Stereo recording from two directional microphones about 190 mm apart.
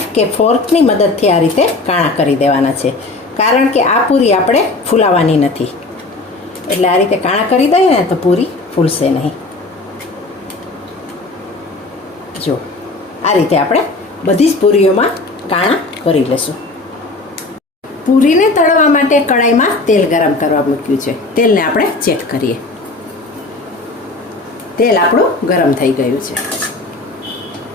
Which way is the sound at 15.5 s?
30° left (ahead or behind).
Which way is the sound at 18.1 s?
45° left (ahead or behind).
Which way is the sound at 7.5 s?
35° left (ahead or behind).